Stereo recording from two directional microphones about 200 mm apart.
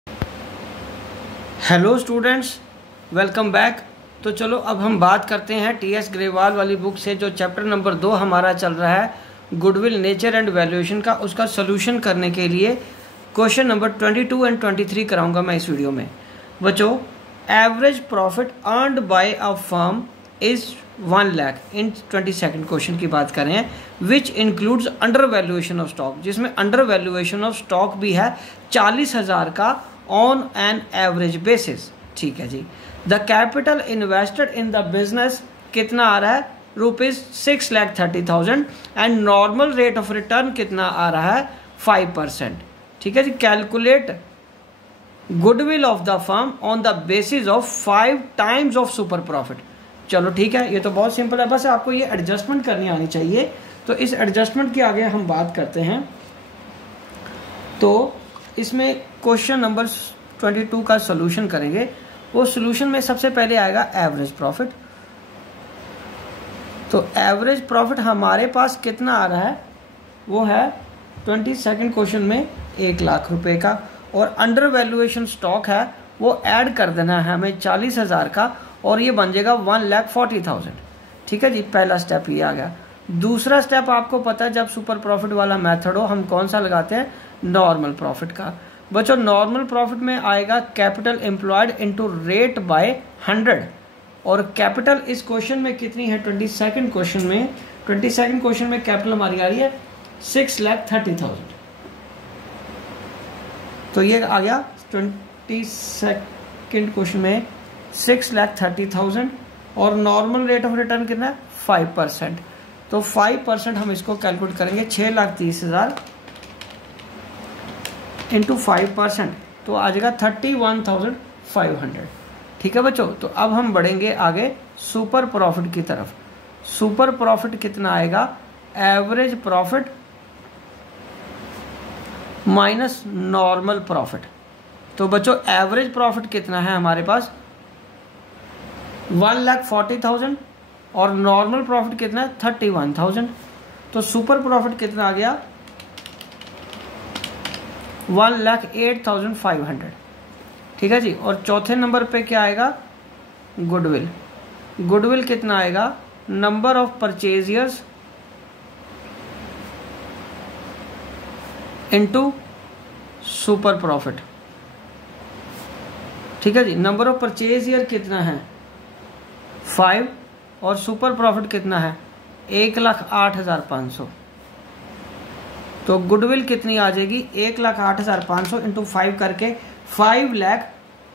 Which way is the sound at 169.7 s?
10° left (ahead or behind).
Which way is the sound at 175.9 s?
10° left (ahead or behind).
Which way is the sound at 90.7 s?
10° left (ahead or behind).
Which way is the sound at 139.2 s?
20° left (ahead or behind).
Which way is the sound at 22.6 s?
5° left (ahead or behind).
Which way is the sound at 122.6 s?
10° left (ahead or behind).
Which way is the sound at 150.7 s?
5° left (ahead or behind).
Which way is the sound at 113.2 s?
20° left (ahead or behind).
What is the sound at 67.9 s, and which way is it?
Speech, 15° left (ahead or behind).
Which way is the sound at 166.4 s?
10° left (ahead or behind).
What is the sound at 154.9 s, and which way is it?
Speech, 10° left (ahead or behind).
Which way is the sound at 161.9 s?
10° left (ahead or behind).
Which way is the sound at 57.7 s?
20° left (ahead or behind).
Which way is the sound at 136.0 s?
5° left (ahead or behind).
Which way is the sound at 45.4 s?
5° left (ahead or behind).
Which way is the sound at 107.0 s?
15° left (ahead or behind).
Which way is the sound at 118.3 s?
15° left (ahead or behind).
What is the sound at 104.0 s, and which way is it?
Speech, 15° left (ahead or behind).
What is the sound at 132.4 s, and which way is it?
Speech, 5° left (ahead or behind).